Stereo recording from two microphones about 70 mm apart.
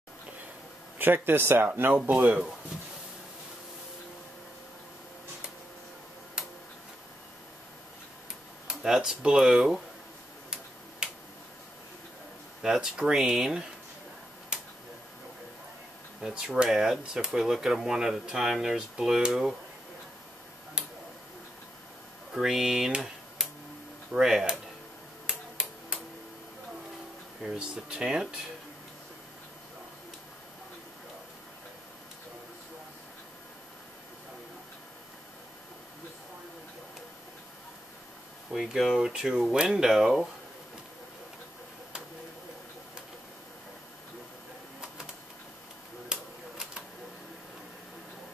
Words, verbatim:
Check this out, no blue. That's blue. That's green. That's red. So if we look at them one at a time, there's blue, green, red. Here's the tent. We go to window.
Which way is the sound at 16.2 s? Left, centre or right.
Centre.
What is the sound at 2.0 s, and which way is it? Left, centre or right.
Speech, right.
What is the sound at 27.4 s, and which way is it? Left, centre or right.
Speech, centre.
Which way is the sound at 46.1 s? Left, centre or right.
Centre.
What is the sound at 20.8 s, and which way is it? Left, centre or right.
Tick-tock, centre.